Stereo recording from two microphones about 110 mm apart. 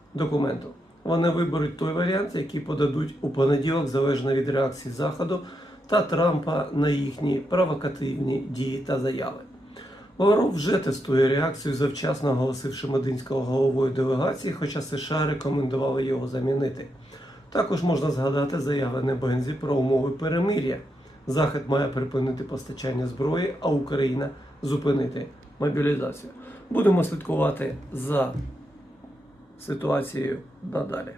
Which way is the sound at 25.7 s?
20° left (ahead or behind).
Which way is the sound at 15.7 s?
40° left (ahead or behind).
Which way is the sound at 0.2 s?
45° left (ahead or behind).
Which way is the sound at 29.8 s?
20° left (ahead or behind).